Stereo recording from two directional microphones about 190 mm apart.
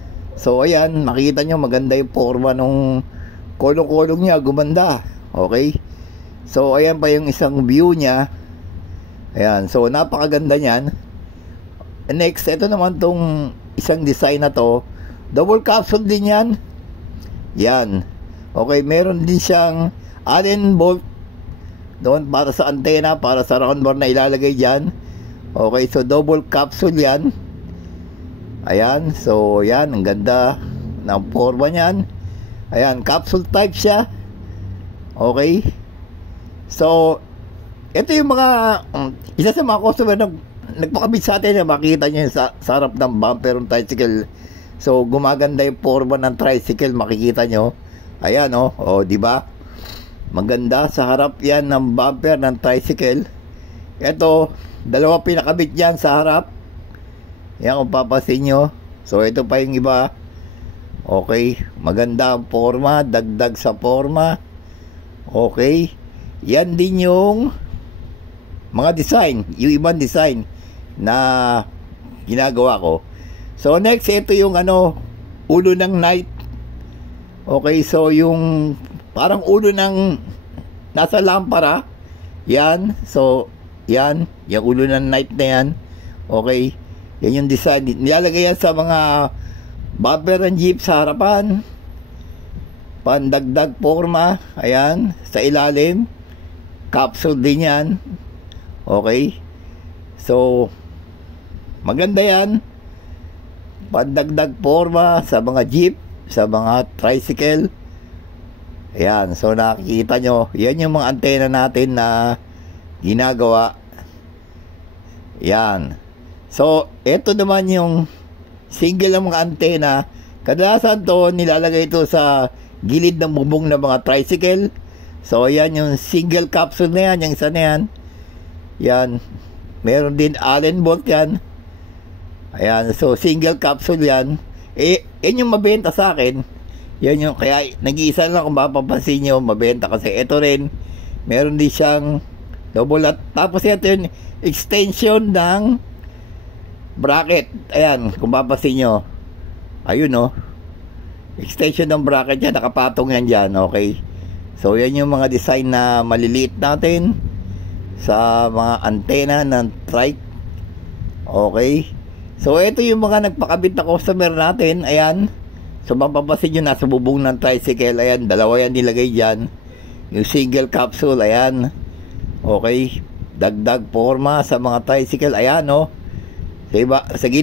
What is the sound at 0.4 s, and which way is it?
A man's voice, 40° left (ahead or behind).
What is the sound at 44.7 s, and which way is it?
A man's voice, 30° left (ahead or behind).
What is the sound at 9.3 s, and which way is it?
A man's voice, 35° left (ahead or behind).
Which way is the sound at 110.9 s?
25° left (ahead or behind).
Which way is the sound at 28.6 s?
35° left (ahead or behind).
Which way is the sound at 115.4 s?
25° left (ahead or behind).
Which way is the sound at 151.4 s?
30° left (ahead or behind).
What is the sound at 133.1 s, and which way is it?
A man's voice, 30° left (ahead or behind).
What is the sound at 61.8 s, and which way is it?
A man's voice, 30° left (ahead or behind).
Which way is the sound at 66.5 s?
30° left (ahead or behind).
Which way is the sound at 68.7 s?
30° left (ahead or behind).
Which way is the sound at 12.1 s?
35° left (ahead or behind).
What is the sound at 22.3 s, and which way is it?
Speech, 35° left (ahead or behind).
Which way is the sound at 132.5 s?
30° left (ahead or behind).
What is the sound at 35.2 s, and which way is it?
Speech, 35° left (ahead or behind).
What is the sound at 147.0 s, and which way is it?
A man's voice, 30° left (ahead or behind).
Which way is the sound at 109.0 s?
30° left (ahead or behind).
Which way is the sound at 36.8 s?
30° left (ahead or behind).